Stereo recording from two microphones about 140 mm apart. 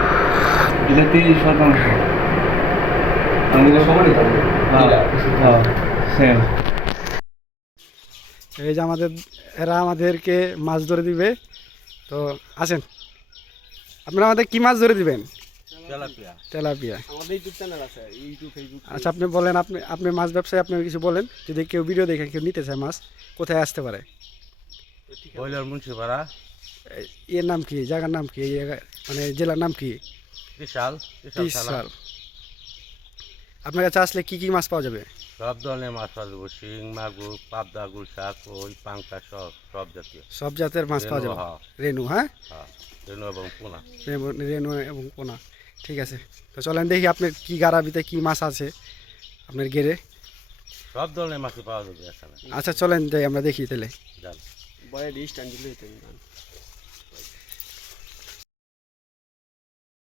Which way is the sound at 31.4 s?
5° right (ahead or behind).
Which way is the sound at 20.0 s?
10° left (ahead or behind).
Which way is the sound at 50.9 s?
20° right (ahead or behind).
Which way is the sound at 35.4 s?
15° right (ahead or behind).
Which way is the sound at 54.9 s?
50° left (ahead or behind).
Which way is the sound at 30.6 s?
15° right (ahead or behind).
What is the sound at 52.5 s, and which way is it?
Speech, centre (ahead or behind).